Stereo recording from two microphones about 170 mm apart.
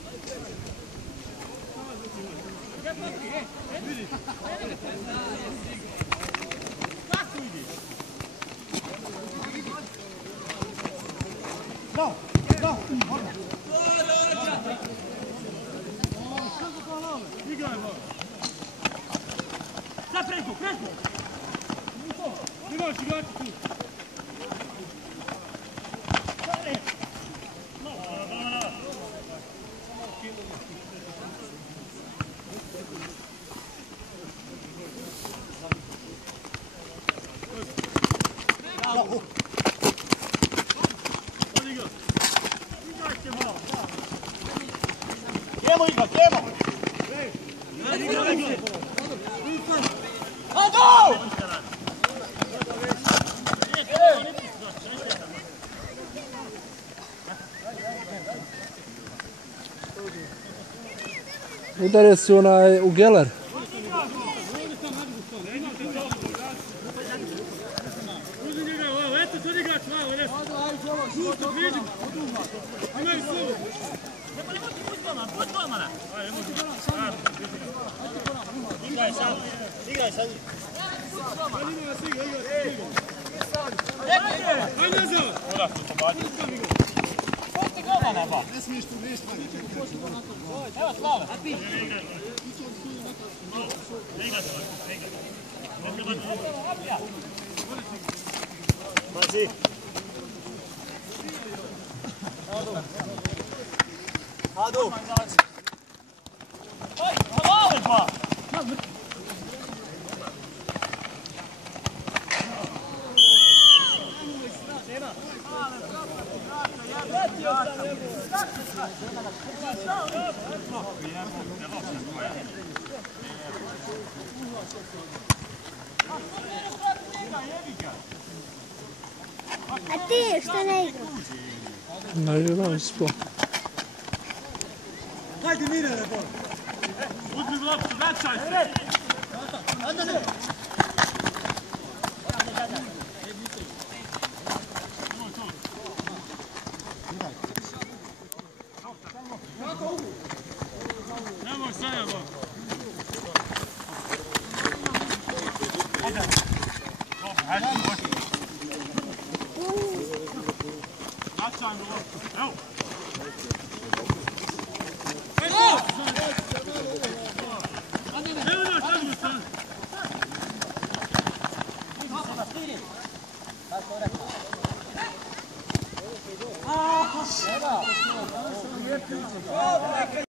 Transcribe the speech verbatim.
Não, não, olha. Za prędko, prędko! Nie masz, nie masz tu! Brawo! Chiemo Iva, chiemo! Vado! Udario si onaj u Geller. Играй, сади. Ne smiješ tu vijest manje. Evo slava. Ne igra se, ne igra. Mazi. Hadu. Aj, hvala dva. A ti što ne igraš? Ne igram ispod. Hajde mine ne bol. Uzmi loptu, vraćaj se. Hajde ne. Nemoj se ne bol. Hajde. Hajde, hajde. Vraćaj mi loptu. Evo. Ah,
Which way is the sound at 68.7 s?
55° right (ahead or behind).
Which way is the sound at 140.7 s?
15° right (ahead or behind).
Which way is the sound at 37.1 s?
5° right (ahead or behind).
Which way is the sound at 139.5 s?
10° left (ahead or behind).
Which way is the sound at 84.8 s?
55° right (ahead or behind).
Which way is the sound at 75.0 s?
15° right (ahead or behind).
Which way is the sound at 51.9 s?
5° left (ahead or behind).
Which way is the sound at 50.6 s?
25° right (ahead or behind).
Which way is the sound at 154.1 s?
10° left (ahead or behind).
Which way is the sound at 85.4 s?
5° right (ahead or behind).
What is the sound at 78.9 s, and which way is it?
Speech, 55° right (ahead or behind).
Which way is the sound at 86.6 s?
10° right (ahead or behind).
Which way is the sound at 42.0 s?
55° left (ahead or behind).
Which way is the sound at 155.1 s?
5° right (ahead or behind).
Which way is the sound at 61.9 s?
25° right (ahead or behind).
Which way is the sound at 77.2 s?
15° left (ahead or behind).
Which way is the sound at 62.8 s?
30° right (ahead or behind).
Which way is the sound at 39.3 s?
5° right (ahead or behind).